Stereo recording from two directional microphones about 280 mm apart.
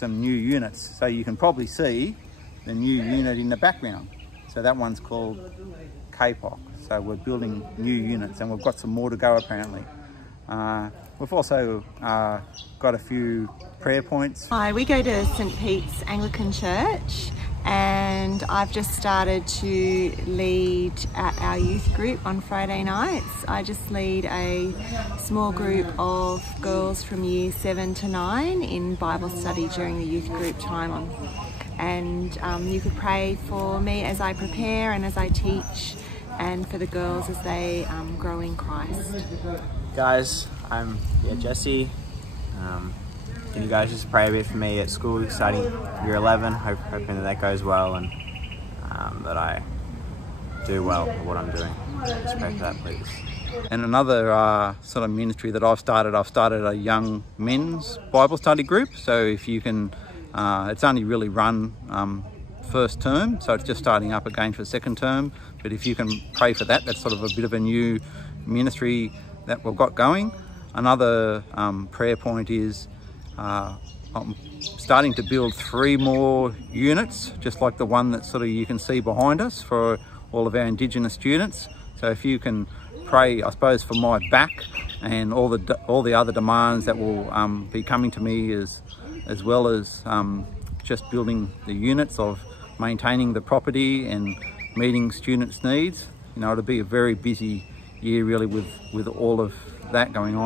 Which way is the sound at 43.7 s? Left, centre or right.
Centre.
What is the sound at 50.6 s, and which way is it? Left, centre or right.
Speech, centre.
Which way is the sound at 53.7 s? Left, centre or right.
Centre.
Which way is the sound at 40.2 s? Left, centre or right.
Centre.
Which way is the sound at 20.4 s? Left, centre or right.
Centre.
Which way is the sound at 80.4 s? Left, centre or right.
Centre.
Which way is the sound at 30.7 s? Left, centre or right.
Centre.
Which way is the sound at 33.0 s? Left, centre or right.
Centre.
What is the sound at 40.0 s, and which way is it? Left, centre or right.
Speech, centre.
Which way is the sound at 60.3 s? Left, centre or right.
Centre.